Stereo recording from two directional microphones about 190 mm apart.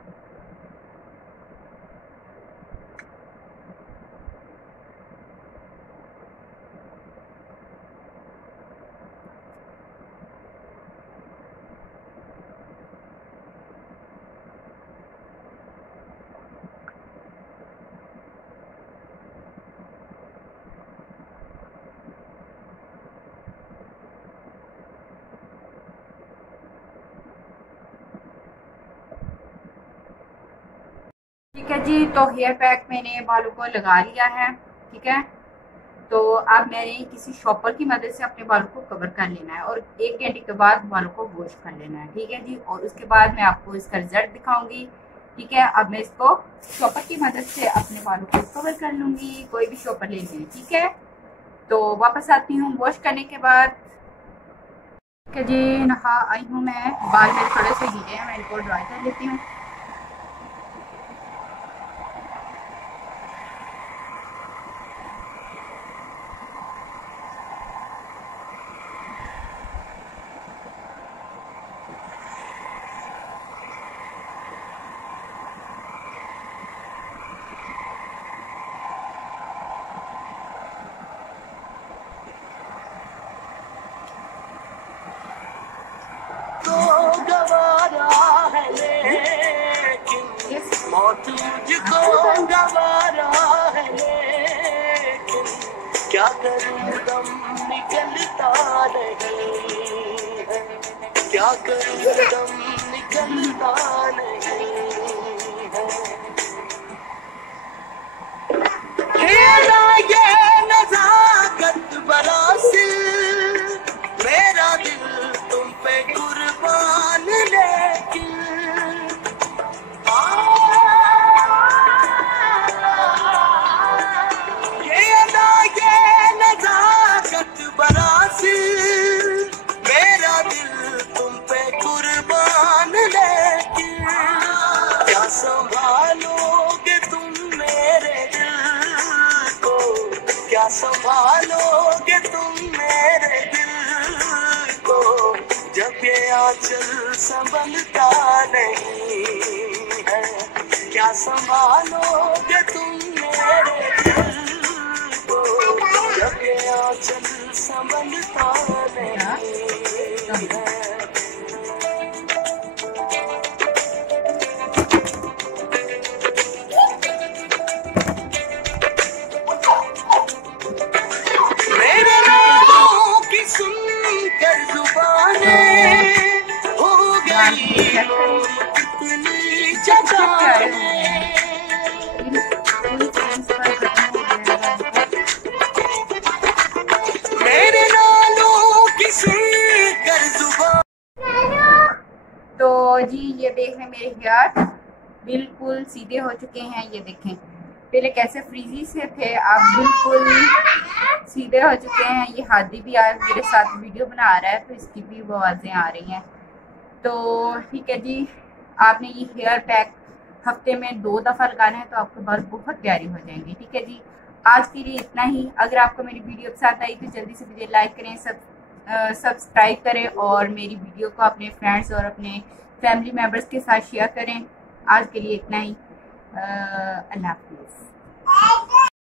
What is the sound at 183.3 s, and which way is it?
Music, 50° right (ahead or behind).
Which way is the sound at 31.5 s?
5° left (ahead or behind).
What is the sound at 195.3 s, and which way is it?
A woman's voice, centre (ahead or behind).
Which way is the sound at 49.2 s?
Centre (ahead or behind).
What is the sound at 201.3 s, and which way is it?
A woman's voice, 10° left (ahead or behind).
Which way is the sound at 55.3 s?
Centre (ahead or behind).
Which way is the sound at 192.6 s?
5° left (ahead or behind).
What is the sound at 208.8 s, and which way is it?
Speech, 5° left (ahead or behind).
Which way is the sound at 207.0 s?
5° left (ahead or behind).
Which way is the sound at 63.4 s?
5° left (ahead or behind).